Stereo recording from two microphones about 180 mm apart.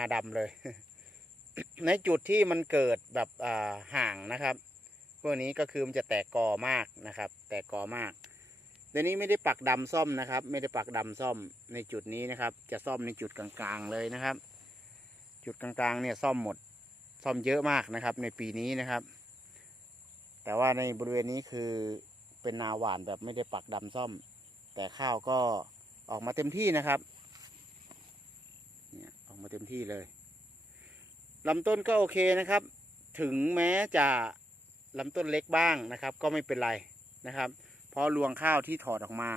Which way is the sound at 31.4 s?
5° right (ahead or behind).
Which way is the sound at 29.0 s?
15° right (ahead or behind).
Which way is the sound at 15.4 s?
10° left (ahead or behind).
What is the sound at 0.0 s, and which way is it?
A man's voice, centre (ahead or behind).